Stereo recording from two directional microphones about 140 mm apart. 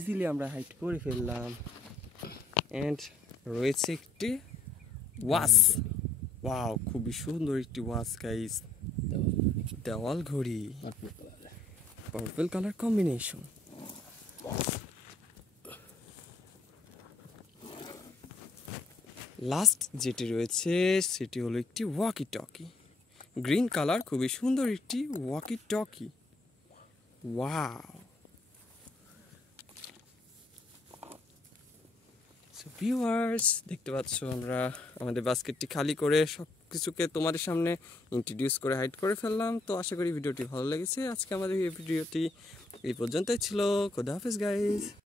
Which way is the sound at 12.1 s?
5° right (ahead or behind).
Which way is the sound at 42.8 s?
Centre (ahead or behind).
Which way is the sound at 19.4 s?
Centre (ahead or behind).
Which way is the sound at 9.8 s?
Centre (ahead or behind).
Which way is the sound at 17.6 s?
35° left (ahead or behind).